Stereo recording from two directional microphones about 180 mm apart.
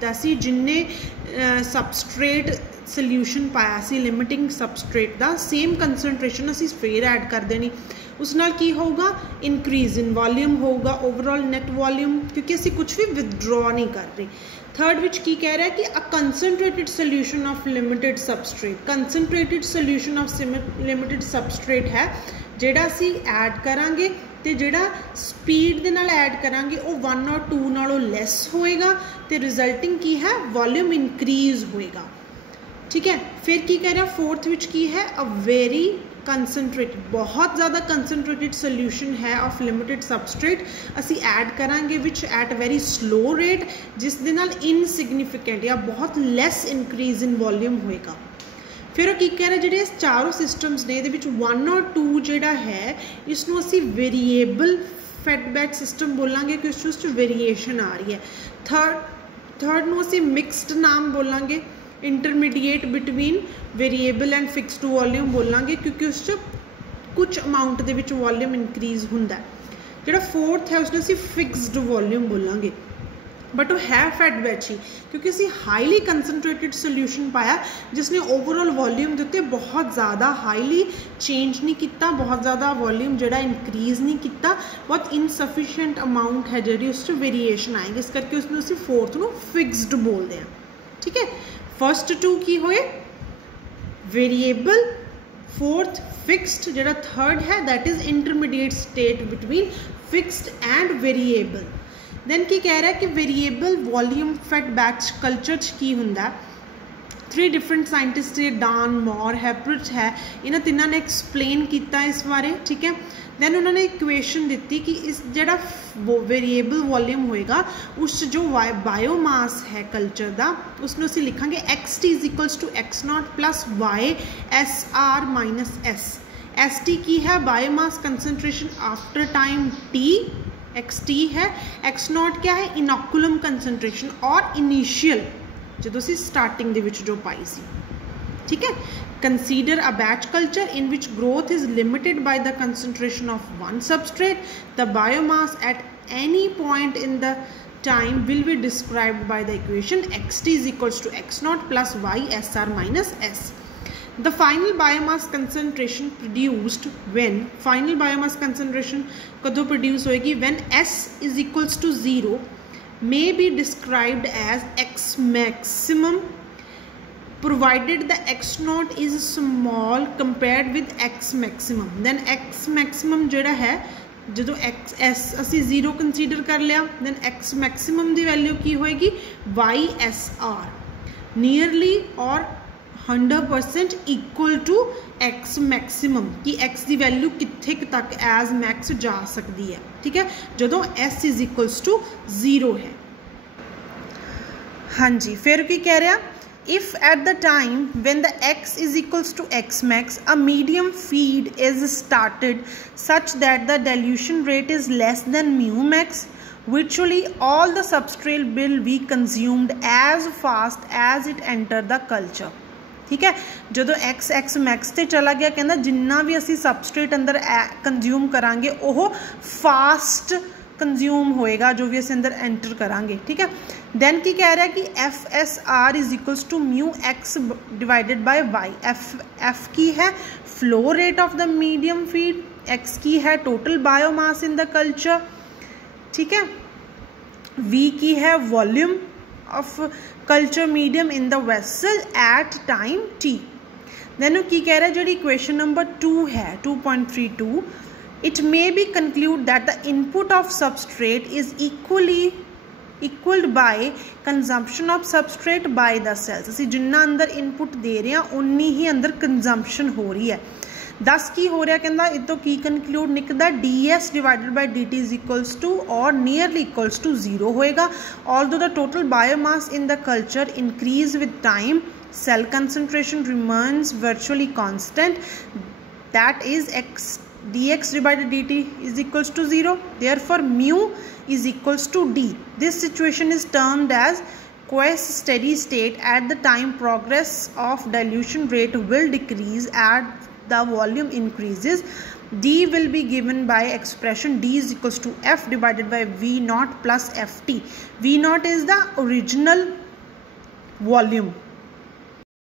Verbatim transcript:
ਅਸੀਂ ਜਿੰਨੇ ਸਬਸਟ੍ਰੇਟ ਸੋਲਿਊਸ਼ਨ ਪਾਇਆ ਸੀ ਲਿਮਿਟਿੰਗ ਸਬਸਟ੍ਰੇਟ ਦਾ ਸੇਮ ਕੰਸਨਟ੍ਰੇਸ਼ਨ ਅਸੀਂ ਫੇਰ ਐਡ ਕਰ ਦੇਣੀ ਉਸ ਨਾਲ ਕੀ ਹੋਊਗਾ ਇਨਕਰੀਜ਼ ਇਨ ਵੋਲਿਊਮ ਹੋਊਗਾ ओवरऑल ਨੈਟ वॉल्यूम क्योंकि ਅਸੀਂ कुछ भी विदड्रॉ नहीं कर रहे। थर्ड विच की कह रहा है कि अ concentrated solution of limited substrate concentrated solution of limited substrate है ਜਿਹੜਾ ਅਸੀਂ ऐड करांगे तो ਜਿਹੜਾ स्पीड ਦੇ ਨਾਲ ऐड करांगे वो वन और टू नालों लैस होएगा तो रिजल्टिंग की है वॉल्यूम इनक्रीज होएगा। ठीक है, फिर की कह रहा फोर्थ विच की है अ वेरी कंसनट्रेटेड बहुत ज़्यादा कंसनट्रेटेड सोल्यूशन है ऑफ लिमिटेड सबस्ट्रेट असी ऐड करांगे विच एट वेरी स्लो रेट जिस दे नाल इनसिग्निफिकेंट या बहुत लैस इनक्रीज इन वॉल्यूम होएगा। फिर वो की कह रहे जो चारों सिस्टम्स ने ये वन और टू जोड़ा है इसनों असी वेरीएबल फीडबैक सिस्टम बोलांगे क्योंकि उस वेरीएशन आ रही है। थर्ड थर्ड नूं असी मिक्सड नाम बोलांगे intermediate between variable and fixed volume बोलांगे क्योंकि उस कुछ अमाउंट दे विच वॉल्यूम इनक्रीज हुंदा है। जिहड़ा फोर्थ है उसने असी फिक्सड वॉल्यूम बोलांगे बट वो है फीडबैक ही क्योंकि असी हाईली कंसनट्रेटेड सोल्यूशन पाया जिसने ओवरऑल वॉल्यूम के उत्ते बहुत ज़्यादा हाईली चेंज नहीं किया बहुत ज़्यादा वॉल्यूम जोड़ा इनक्रीज नहीं किया बहुत इनसफिशिएंट अमाउंट है जी उस वेरीएशन आएगी इस करके उसमें असी फोर्थ नूं फिक्सड बोलते हैं। ठीक है, फर्स्ट टू की होए वेरीएबल फोर्थ फिक्सड जोड़ा थर्ड है that is intermediate state between fixed and variable. Then की कह रहा है कि वेरीएबल वॉल्यूम फीडबैक कल्चर की हुंदा थ्री डिफरेंट साइंटिस्ट डान मॉर हैब्रिट है इन्हां तिन्हां ने एक्सप्लेन किया इस बारे। ठीक है, दैन उन्होंने इक्वेशन दी कि इस जड़ा वेरीएबल वॉल्यूम होएगा उस जो बायोमास है कल्चर का उसमें असीं लिखांगे x T is equals to x not plus Y S R minus S. S T की है biomass concentration after time T x T है एक्स नॉट क्या है इनोकुलम कंसनट्रेशन और इनिशियल जो असीं स्टार्टिंग दे विच जो पाई सी। ठीक है, consider a batch culture in which growth is limited by the concentration of one substrate the biomass at any point in the time will be described by the equation x T is equals to x not plus Y S R minus S. The final biomass concentration produced when final biomass concentration कदों produce होएगी when S is equals to zero may be described as X maximum provided the x naught is small compared with x maximum, then x maximum जिहड़ा है जो x S असी zero consider कर लिया, then x maximum की value की होएगी y s r nearly और hundred percent equal to x maximum कि x की वैल्यू कित्थे तक एज मैक्स जा सकती है, ठीक है, जदों s is equals to zero है। हाँ जी, फिर की कह रहा, if at the time when the x is equals to x max a medium feed is started such that the dilution rate is less than mu max, virtually all the substrate will be consumed as fast as it enter the culture, ठीक है। जो x x max ते चला गया, कहना जिन्ना भी असी substrate अंदर कंज्यूम करांगे वो फास्ट कंज्यूम होएगा जो भी अस अंदर एंटर करांगे, ठीक है। दैन की कह रहा है कि F S R is equals to mu x divided by Y. F F की है flow rate of the medium feed, x की है total biomass in the culture, ठीक है, वी की है volume of culture medium in the vessel at time T. Then की कह रहा है जो इक्वेशन नंबर टू है two point three to, it may be concluded that the input of substrate is equally equaled by consumption of substrate by the cells। असी जिन्ना अंदर input दे रहे हैं उन्नी ही अंदर कंजम्पशन हो रही है। दस की हो रहा कहता इतो की कंक्लूड निकलता D S divided by D T is equals to और नियरली इक्वल्स टू जीरो होएगा। Although the total biomass in the culture increase with time, cell concentration remains virtually constant, that is x dx divided dt is equals to zero, therefore mu is equals to d. This situation is termed as quasi steady state at the time progress of dilution rate will decrease as the volume increases. D will be given by expression d is equals to f divided by v naught plus ft. V naught is the original volume,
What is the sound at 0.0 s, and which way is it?
A woman's voice, 20° right (ahead or behind).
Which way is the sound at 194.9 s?
15° right (ahead or behind).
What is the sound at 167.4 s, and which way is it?
A woman's voice, 25° right (ahead or behind).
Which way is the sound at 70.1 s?
25° right (ahead or behind).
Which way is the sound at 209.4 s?
15° right (ahead or behind).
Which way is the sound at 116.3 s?
25° right (ahead or behind).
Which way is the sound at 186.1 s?
30° right (ahead or behind).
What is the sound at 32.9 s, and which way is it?
A woman's voice, 25° right (ahead or behind).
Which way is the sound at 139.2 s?
25° right (ahead or behind).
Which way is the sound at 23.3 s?
30° right (ahead or behind).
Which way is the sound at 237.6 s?
15° right (ahead or behind).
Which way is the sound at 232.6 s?
15° right (ahead or behind).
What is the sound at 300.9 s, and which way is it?
Speech, 20° right (ahead or behind).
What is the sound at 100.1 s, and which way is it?
A woman's voice, 30° right (ahead or behind).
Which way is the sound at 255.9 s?
15° right (ahead or behind).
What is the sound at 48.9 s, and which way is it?
A woman's voice, 25° right (ahead or behind).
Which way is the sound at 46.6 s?
25° right (ahead or behind).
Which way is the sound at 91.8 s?
25° right (ahead or behind).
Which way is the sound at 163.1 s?
25° right (ahead or behind).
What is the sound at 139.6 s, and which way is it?
A woman's voice, 25° right (ahead or behind).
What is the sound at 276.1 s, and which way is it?
A woman's voice, 20° right (ahead or behind).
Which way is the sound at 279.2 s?
15° right (ahead or behind).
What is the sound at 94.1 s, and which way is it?
A woman's voice, 30° right (ahead or behind).